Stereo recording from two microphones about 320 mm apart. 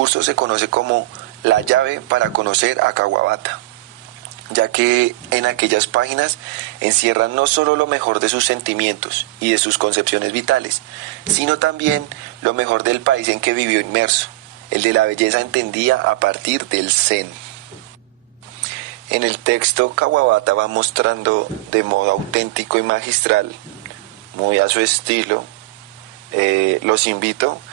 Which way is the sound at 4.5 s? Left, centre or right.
Right.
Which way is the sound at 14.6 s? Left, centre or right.
Right.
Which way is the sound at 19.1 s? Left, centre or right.
Right.